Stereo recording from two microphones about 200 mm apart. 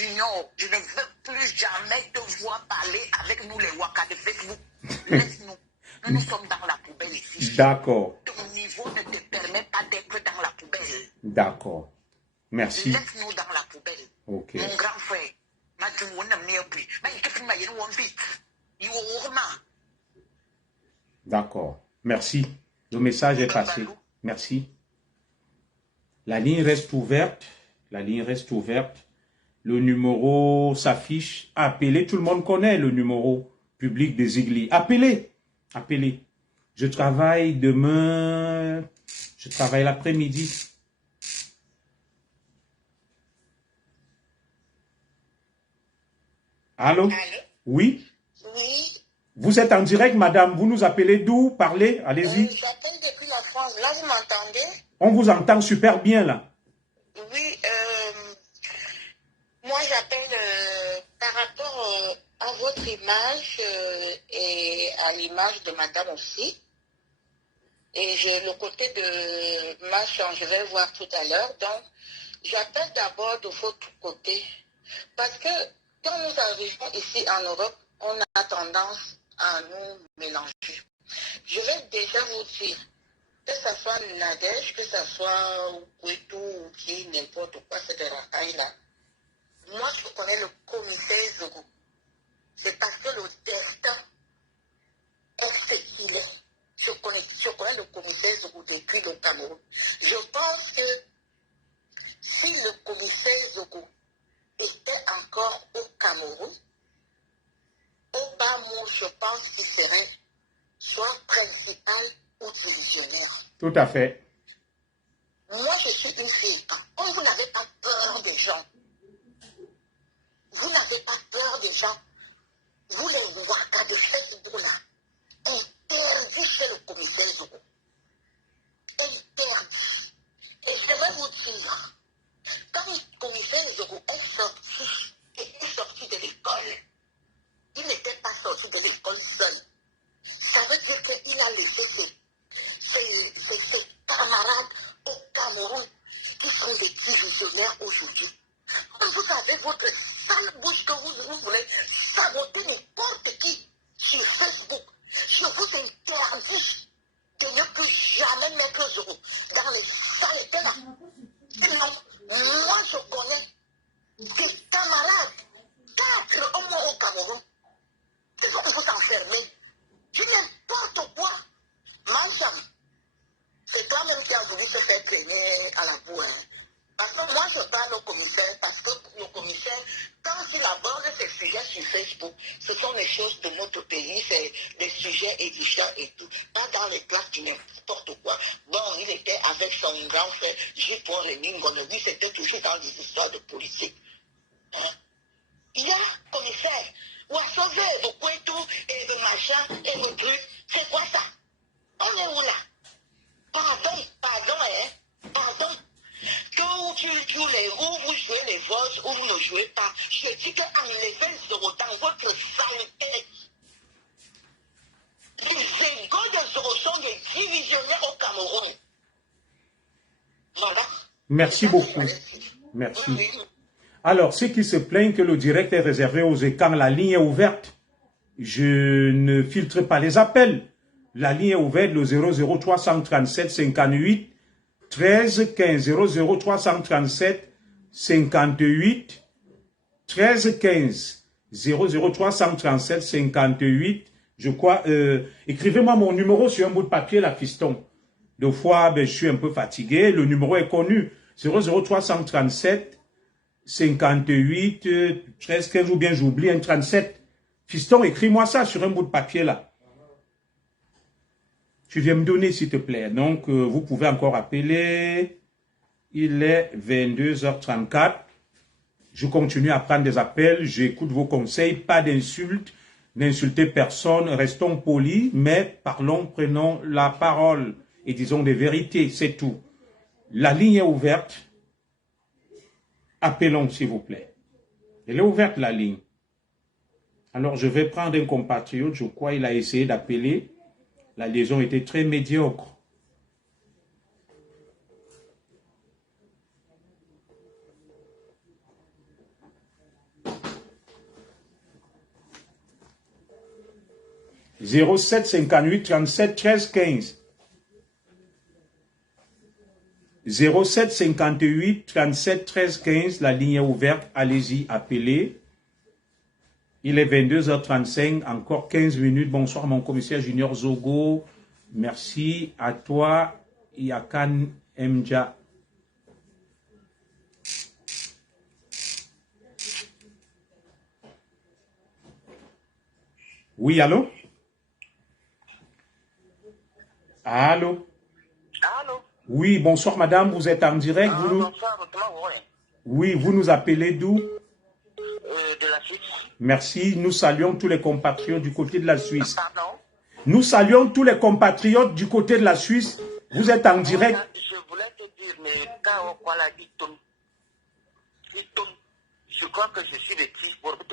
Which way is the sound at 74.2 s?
45° right (ahead or behind).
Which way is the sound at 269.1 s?
Centre (ahead or behind).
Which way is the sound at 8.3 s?
20° right (ahead or behind).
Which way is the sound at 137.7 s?
30° right (ahead or behind).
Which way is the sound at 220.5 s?
35° right (ahead or behind).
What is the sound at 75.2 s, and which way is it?
Speech, 20° right (ahead or behind).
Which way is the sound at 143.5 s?
20° right (ahead or behind).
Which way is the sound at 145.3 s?
20° right (ahead or behind).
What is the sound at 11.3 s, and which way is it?
Speech, centre (ahead or behind).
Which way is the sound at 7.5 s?
Centre (ahead or behind).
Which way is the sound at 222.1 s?
15° right (ahead or behind).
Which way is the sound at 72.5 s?
20° right (ahead or behind).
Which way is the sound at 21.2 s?
Centre (ahead or behind).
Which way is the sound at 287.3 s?
Centre (ahead or behind).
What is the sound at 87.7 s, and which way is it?
Speech, 25° right (ahead or behind).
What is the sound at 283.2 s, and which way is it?
Speech, centre (ahead or behind).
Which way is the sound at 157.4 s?
20° right (ahead or behind).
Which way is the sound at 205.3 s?
35° right (ahead or behind).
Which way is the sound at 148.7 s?
20° right (ahead or behind).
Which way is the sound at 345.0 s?
25° right (ahead or behind).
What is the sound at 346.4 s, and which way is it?
Speech, centre (ahead or behind).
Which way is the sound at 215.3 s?
35° right (ahead or behind).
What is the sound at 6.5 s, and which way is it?
Speech, 20° right (ahead or behind).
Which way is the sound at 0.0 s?
15° right (ahead or behind).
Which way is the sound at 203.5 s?
35° right (ahead or behind).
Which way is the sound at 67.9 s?
45° right (ahead or behind).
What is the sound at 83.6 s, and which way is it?
Speech, 20° right (ahead or behind).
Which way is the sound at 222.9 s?
30° right (ahead or behind).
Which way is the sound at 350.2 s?
Centre (ahead or behind).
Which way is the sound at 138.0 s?
15° right (ahead or behind).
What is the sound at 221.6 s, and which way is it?
Speech, 35° right (ahead or behind).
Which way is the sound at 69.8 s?
20° right (ahead or behind).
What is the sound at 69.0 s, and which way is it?
Speech, 45° right (ahead or behind).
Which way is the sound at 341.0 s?
15° right (ahead or behind).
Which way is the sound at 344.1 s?
25° right (ahead or behind).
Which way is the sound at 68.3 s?
25° right (ahead or behind).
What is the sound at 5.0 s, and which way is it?
A man's voice, 15° right (ahead or behind).